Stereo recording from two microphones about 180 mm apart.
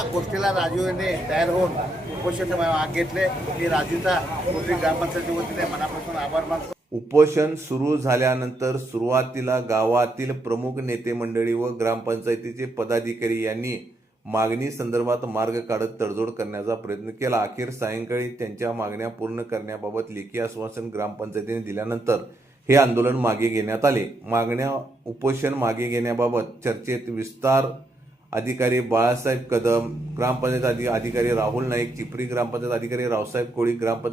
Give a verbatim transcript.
गोष्टीला राजू यांनी तयार होऊन उपोषण भाग घेतले की राजूचा कोटी ग्रामपंचायती वतीने मनापासून आभार मानतो। उपोषण सुरू झाल्यानंतर सुरुवातीला गावातील प्रमुख नेते मंडळी व ग्रामपंचायतीचे पदाधिकारी यांनी मागणी संदर्भात मार्ग काढत तडजोड करण्याचा प्रयत्न केला। अखेर सायंकाळी त्यांच्या मागण्या पूर्ण करण्याबाबत लेखी आश्वासन ग्रामपंचायतीने दिल्यानंतर हे आंदोलन मागे घेण्यात आले। मागण्या उपोषण मागे घेण्याबाबत चर्चेत विस्तार अधिकारी बाळासाहेब कदम, ग्रामपंचायत अधिकारी राहुल नाईक, चिपरी ग्रामपंचायत अधिकारी रावसाहेब कोळी, ग्रामपंचायत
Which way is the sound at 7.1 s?
15° right (ahead or behind).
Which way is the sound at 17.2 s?
15° right (ahead or behind).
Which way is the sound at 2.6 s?
5° right (ahead or behind).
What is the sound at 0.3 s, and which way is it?
Speech, 5° right (ahead or behind).